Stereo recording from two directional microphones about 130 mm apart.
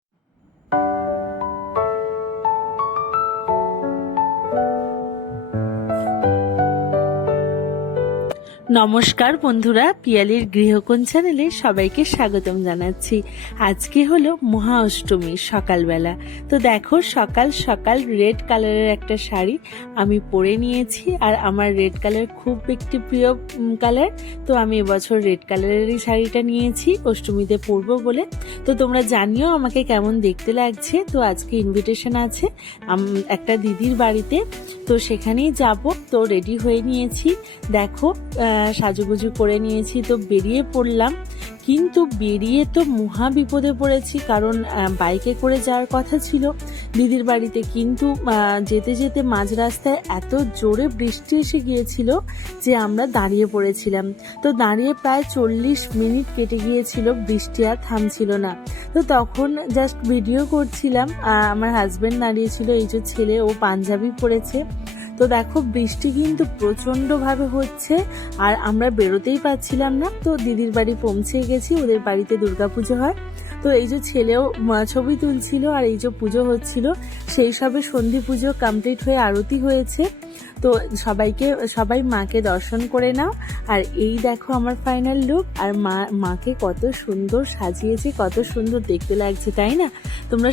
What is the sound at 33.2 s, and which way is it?
A woman's voice, 55° left (ahead or behind).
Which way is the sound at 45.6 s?
30° left (ahead or behind).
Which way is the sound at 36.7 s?
40° left (ahead or behind).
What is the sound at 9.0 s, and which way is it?
Speech, 90° left.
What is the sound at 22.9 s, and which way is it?
Speech, 55° left (ahead or behind).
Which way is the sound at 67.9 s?
25° left (ahead or behind).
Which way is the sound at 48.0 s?
30° left (ahead or behind).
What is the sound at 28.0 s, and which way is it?
Speech, 45° left (ahead or behind).